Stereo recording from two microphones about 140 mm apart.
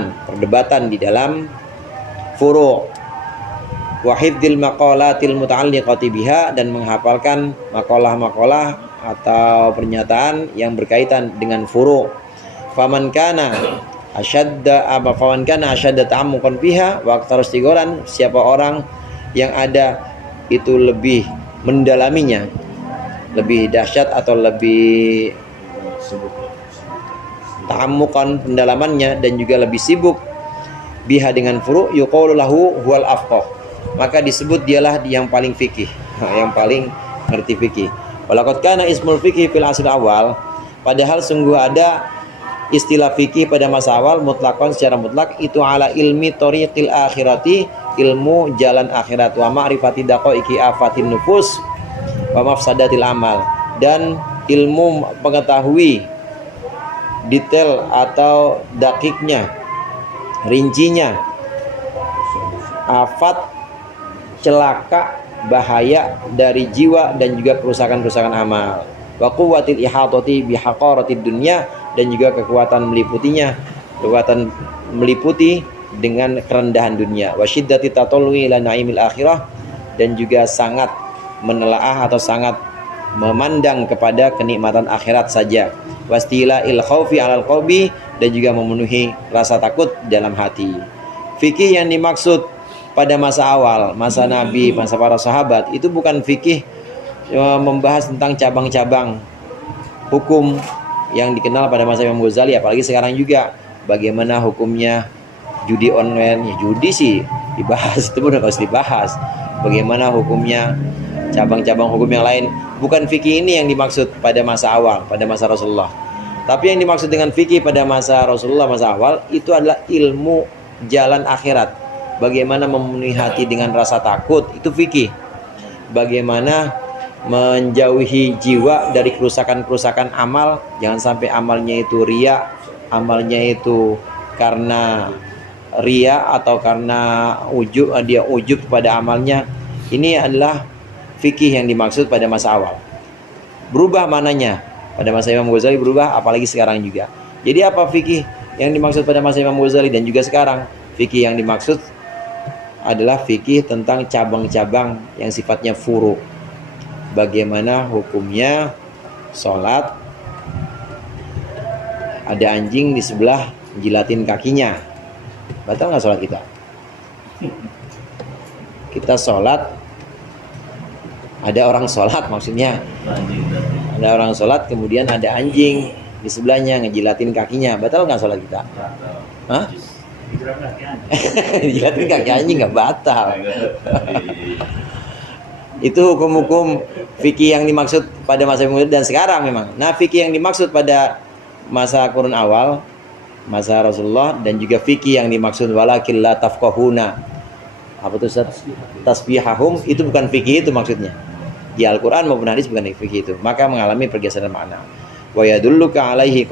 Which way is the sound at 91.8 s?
60° left (ahead or behind).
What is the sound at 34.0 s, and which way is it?
A man's voice, 90° left.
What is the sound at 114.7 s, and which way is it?
Speech, 60° left (ahead or behind).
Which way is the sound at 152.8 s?
65° left (ahead or behind).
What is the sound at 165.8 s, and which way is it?
Speech, 60° left (ahead or behind).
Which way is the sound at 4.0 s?
60° left (ahead or behind).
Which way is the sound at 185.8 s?
55° left (ahead or behind).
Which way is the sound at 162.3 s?
65° left (ahead or behind).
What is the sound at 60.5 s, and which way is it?
Speech, 60° left (ahead or behind).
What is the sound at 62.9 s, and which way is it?
Speech, 60° left (ahead or behind).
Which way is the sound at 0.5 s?
60° left (ahead or behind).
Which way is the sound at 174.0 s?
55° left (ahead or behind).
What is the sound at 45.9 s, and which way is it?
Speech, 60° left (ahead or behind).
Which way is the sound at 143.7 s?
60° left (ahead or behind).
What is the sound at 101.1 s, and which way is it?
A man's voice, 60° left (ahead or behind).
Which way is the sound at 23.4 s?
65° left (ahead or behind).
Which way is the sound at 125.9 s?
65° left (ahead or behind).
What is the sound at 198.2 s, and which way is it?
A man's voice, 45° left (ahead or behind).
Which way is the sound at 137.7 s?
55° left (ahead or behind).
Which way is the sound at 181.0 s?
60° left (ahead or behind).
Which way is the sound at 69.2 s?
60° left (ahead or behind).